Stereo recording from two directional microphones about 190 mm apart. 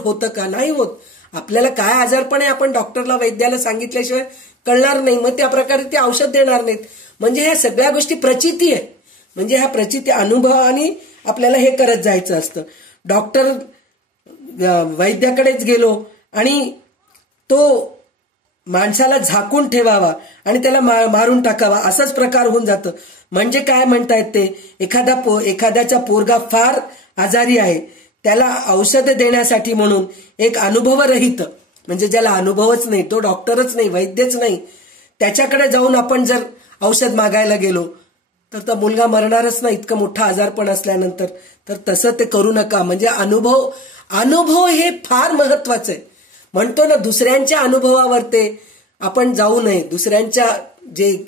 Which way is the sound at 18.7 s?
45° left (ahead or behind).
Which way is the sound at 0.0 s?
45° left (ahead or behind).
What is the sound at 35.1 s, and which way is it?
Speech, 50° left (ahead or behind).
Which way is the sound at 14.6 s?
50° left (ahead or behind).